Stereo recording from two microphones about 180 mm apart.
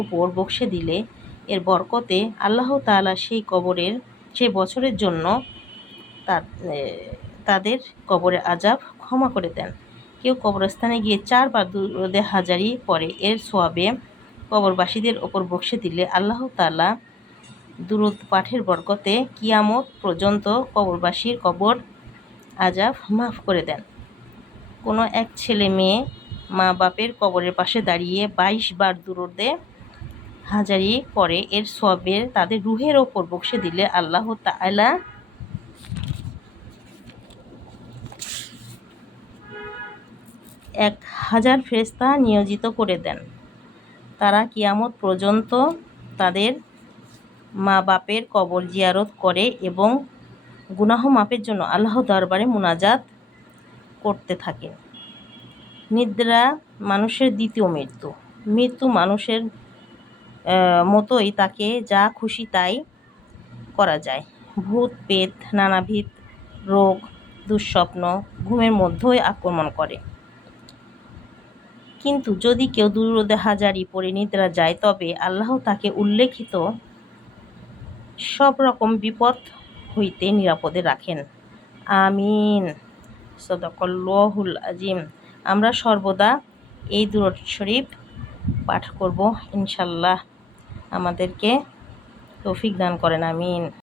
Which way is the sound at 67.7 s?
5° left (ahead or behind).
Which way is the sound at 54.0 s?
5° left (ahead or behind).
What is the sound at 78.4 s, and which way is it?
A woman's voice, 5° left (ahead or behind).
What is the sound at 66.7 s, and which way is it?
Speech, 35° left (ahead or behind).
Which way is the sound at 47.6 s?
5° left (ahead or behind).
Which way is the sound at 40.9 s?
Centre (ahead or behind).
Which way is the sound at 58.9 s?
5° left (ahead or behind).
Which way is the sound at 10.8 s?
10° left (ahead or behind).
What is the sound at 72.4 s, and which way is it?
A woman's voice, 5° left (ahead or behind).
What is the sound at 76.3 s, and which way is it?
Speech, 30° left (ahead or behind).